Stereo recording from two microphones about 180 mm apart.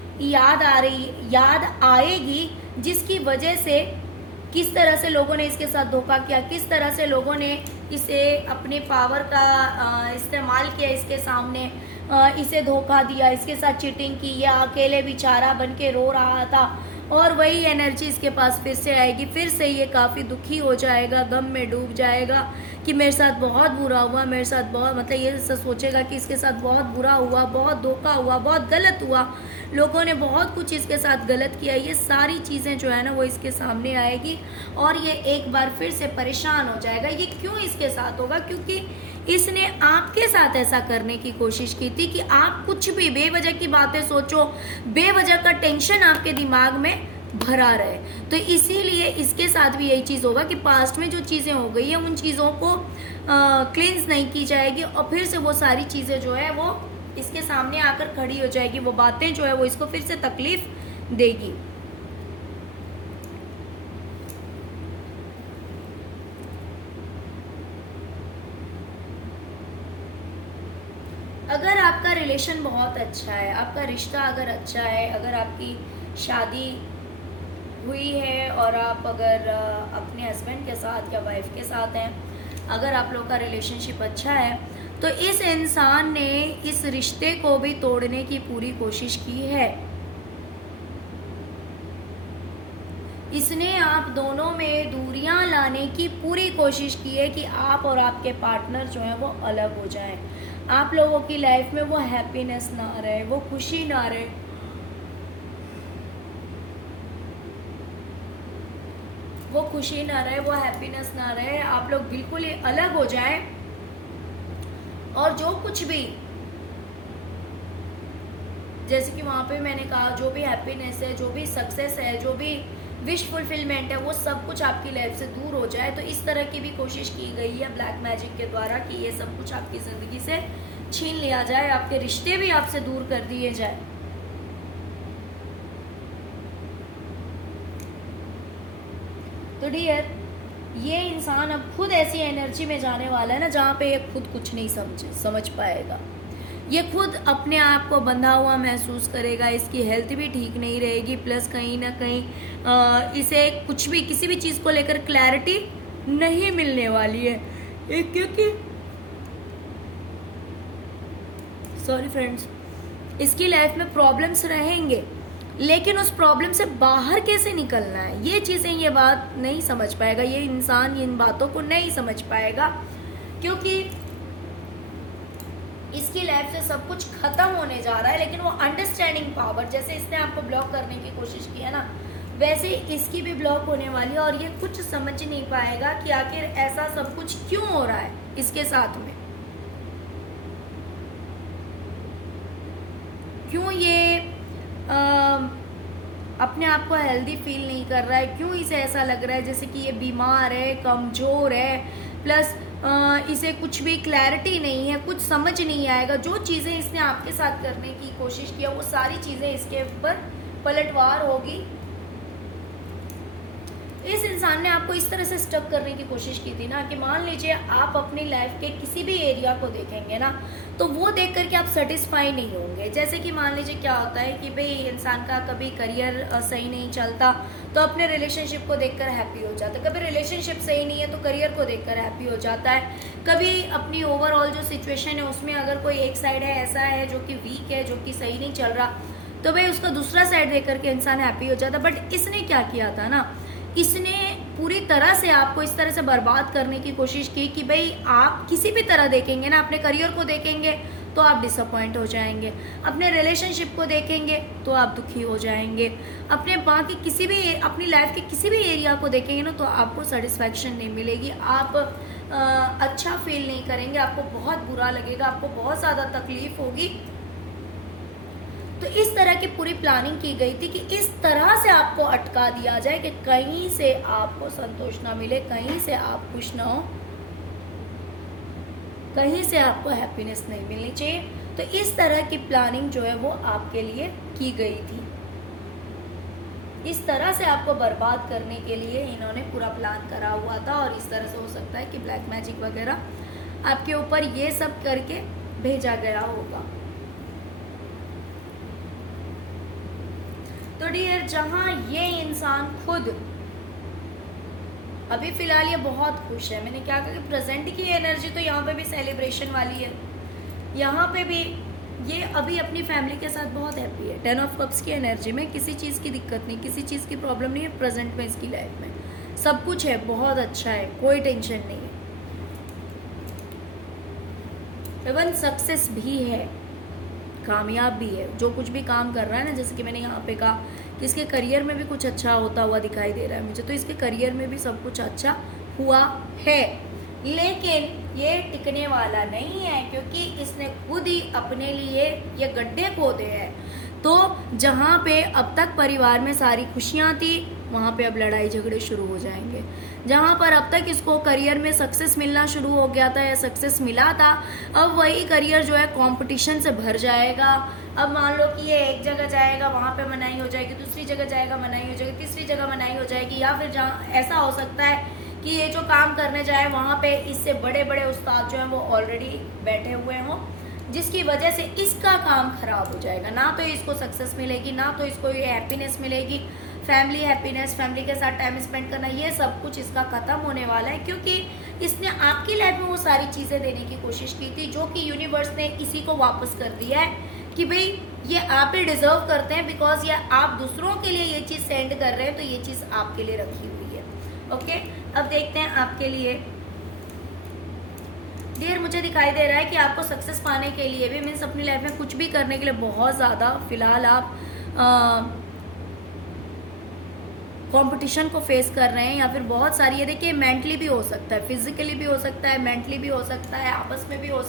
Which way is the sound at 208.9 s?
65° right (ahead or behind).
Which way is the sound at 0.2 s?
55° right (ahead or behind).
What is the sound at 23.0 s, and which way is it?
A woman's voice, 60° right (ahead or behind).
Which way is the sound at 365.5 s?
70° right (ahead or behind).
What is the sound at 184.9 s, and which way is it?
A woman's voice, 70° right (ahead or behind).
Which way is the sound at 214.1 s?
60° right (ahead or behind).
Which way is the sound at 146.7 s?
65° right (ahead or behind).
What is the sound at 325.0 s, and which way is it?
A woman's voice, 70° right (ahead or behind).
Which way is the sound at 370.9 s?
65° right (ahead or behind).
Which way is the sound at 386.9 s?
65° right (ahead or behind).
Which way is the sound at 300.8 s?
65° right (ahead or behind).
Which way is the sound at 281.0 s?
50° right (ahead or behind).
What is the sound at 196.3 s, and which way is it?
A woman's voice, 65° right (ahead or behind).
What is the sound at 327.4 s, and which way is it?
A woman's voice, 65° right (ahead or behind).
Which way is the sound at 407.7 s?
65° right (ahead or behind).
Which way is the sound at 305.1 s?
60° right (ahead or behind).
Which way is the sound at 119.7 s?
60° right (ahead or behind).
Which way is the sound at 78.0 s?
60° right (ahead or behind).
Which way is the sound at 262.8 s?
70° right (ahead or behind).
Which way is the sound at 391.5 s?
65° right (ahead or behind).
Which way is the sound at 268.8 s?
60° right (ahead or behind).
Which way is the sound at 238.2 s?
70° right (ahead or behind).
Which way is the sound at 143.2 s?
50° right (ahead or behind).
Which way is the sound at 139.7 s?
50° right (ahead or behind).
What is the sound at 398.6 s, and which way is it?
A woman's voice, 70° right (ahead or behind).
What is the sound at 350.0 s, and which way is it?
A woman's voice, 65° right (ahead or behind).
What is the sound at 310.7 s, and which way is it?
A woman's voice, 60° right (ahead or behind).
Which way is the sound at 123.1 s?
65° right (ahead or behind).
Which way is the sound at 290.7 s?
70° right (ahead or behind).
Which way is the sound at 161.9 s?
75° right (ahead or behind).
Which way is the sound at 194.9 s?
60° right (ahead or behind).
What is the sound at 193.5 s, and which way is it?
A woman's voice, 70° right (ahead or behind).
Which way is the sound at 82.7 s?
70° right (ahead or behind).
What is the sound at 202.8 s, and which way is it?
A woman's voice, 65° right (ahead or behind).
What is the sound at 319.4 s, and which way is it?
A woman's voice, 65° right (ahead or behind).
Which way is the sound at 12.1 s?
50° right (ahead or behind).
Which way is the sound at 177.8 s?
60° right (ahead or behind).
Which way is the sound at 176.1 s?
55° right (ahead or behind).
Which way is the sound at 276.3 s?
60° right (ahead or behind).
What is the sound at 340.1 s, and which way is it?
A woman's voice, 70° right (ahead or behind).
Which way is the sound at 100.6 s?
50° right (ahead or behind).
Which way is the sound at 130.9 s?
70° right (ahead or behind).